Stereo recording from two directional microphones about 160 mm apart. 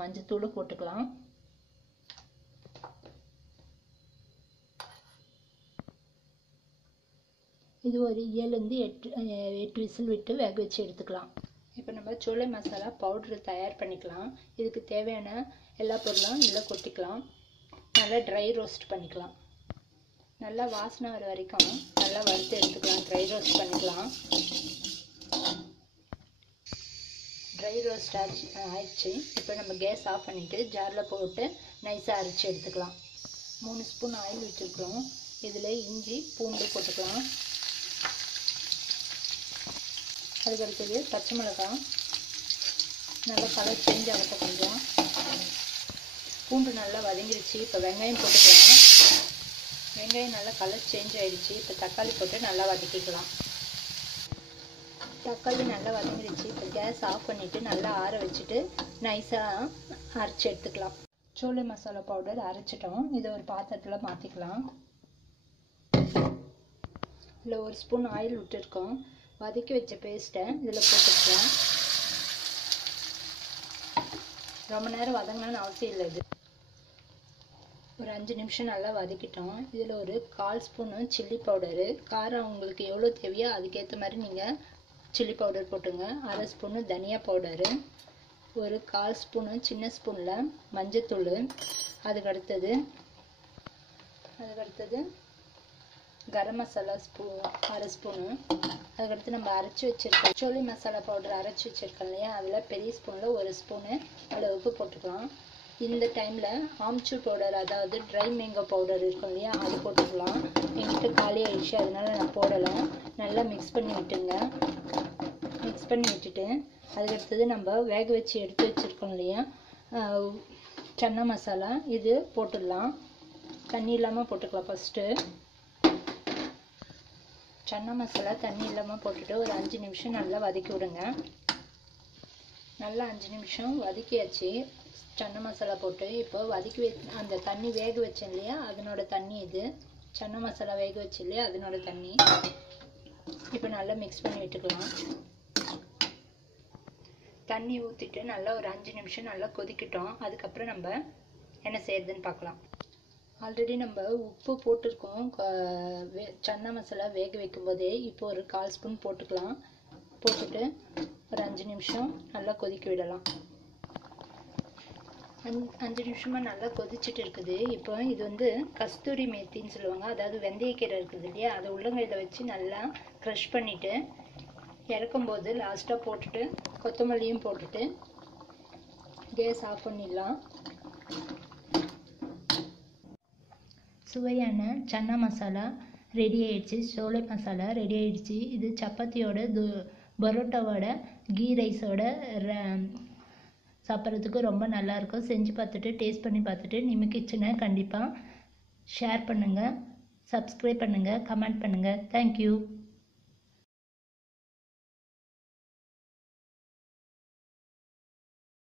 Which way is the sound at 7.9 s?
5° right (ahead or behind).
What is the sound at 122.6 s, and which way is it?
A woman's voice, 25° right (ahead or behind).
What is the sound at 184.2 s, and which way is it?
Speech, 5° right (ahead or behind).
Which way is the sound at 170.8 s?
Centre (ahead or behind).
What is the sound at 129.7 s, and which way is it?
A woman's voice, 10° right (ahead or behind).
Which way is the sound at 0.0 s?
15° right (ahead or behind).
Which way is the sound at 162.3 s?
20° right (ahead or behind).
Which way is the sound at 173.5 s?
Centre (ahead or behind).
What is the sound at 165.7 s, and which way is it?
Speech, 5° right (ahead or behind).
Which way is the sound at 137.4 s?
15° right (ahead or behind).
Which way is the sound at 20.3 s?
15° right (ahead or behind).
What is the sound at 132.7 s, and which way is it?
A woman's voice, 10° right (ahead or behind).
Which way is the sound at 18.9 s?
15° right (ahead or behind).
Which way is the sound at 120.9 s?
20° right (ahead or behind).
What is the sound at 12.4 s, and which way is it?
A woman's voice, 20° right (ahead or behind).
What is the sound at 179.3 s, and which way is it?
A woman's voice, 15° right (ahead or behind).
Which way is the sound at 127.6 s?
10° right (ahead or behind).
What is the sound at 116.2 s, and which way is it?
Speech, 20° right (ahead or behind).